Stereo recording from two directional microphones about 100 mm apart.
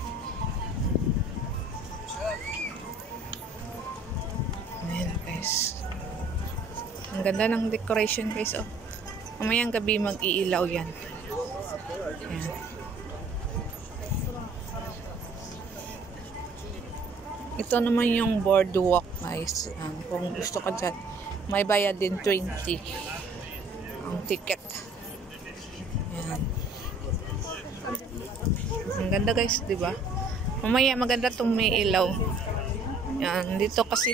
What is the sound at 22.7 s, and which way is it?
Speech, 10° left (ahead or behind).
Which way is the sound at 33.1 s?
Centre (ahead or behind).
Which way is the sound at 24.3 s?
15° left (ahead or behind).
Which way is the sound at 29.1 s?
5° right (ahead or behind).